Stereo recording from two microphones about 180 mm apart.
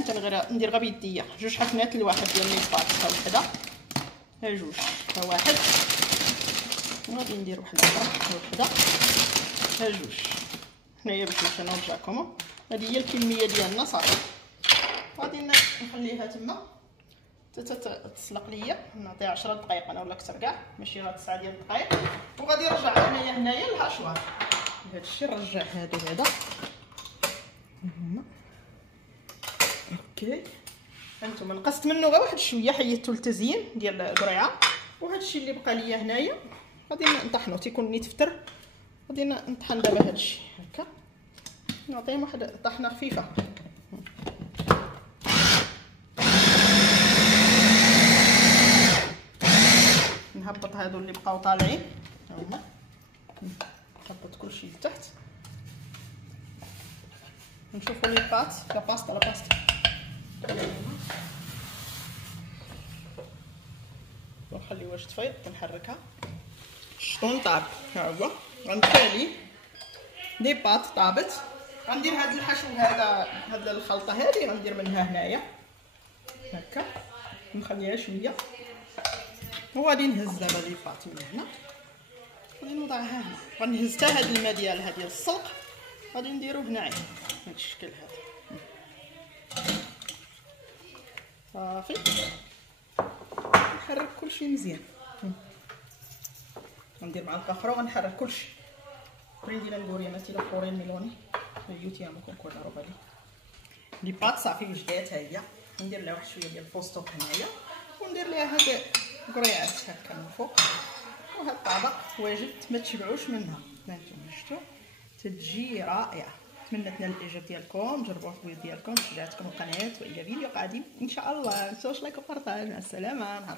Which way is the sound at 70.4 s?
65° left (ahead or behind).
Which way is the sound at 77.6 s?
70° left (ahead or behind).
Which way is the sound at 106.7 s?
55° left (ahead or behind).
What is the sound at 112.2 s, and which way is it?
Speech, 60° left (ahead or behind).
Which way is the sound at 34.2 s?
40° left (ahead or behind).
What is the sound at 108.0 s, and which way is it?
Speech, 60° left (ahead or behind).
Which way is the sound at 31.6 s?
75° left (ahead or behind).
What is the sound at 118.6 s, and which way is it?
Dishes, 55° left (ahead or behind).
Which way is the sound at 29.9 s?
70° left (ahead or behind).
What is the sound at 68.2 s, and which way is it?
Dishes, 50° left (ahead or behind).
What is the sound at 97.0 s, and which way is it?
A man's voice, 65° left (ahead or behind).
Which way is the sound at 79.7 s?
65° left (ahead or behind).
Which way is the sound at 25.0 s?
65° left (ahead or behind).